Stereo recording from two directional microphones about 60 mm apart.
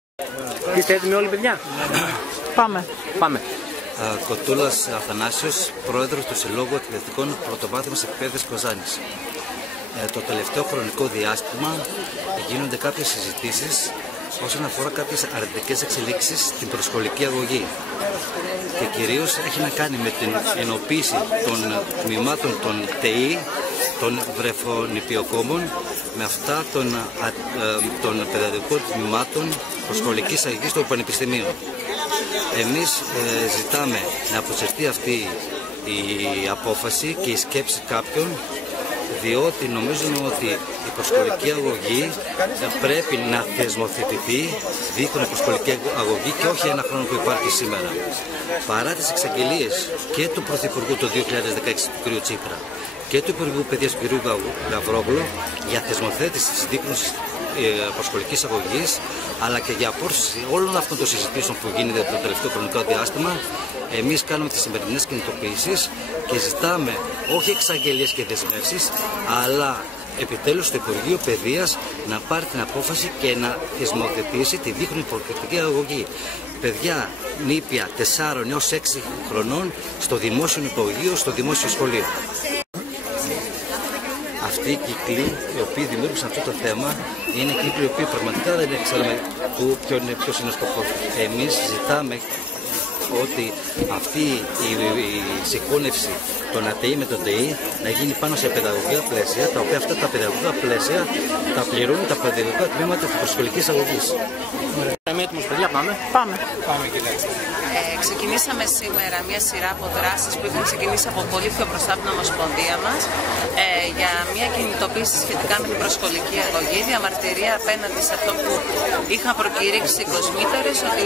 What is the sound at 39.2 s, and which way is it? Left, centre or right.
Speech, centre.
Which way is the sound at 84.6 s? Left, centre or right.
Centre.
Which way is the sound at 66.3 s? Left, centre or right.
Centre.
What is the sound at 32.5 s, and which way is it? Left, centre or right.
Speech, centre.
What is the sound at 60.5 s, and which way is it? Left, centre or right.
Speech, centre.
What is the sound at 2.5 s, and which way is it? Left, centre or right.
Speech, left.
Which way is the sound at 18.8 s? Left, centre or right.
Centre.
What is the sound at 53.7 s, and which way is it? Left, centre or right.
Speech, centre.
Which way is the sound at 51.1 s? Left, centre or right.
Centre.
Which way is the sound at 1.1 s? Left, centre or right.
Right.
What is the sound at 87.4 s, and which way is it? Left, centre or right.
Speech, centre.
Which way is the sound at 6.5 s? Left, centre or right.
Centre.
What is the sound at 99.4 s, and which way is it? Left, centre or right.
Speech, centre.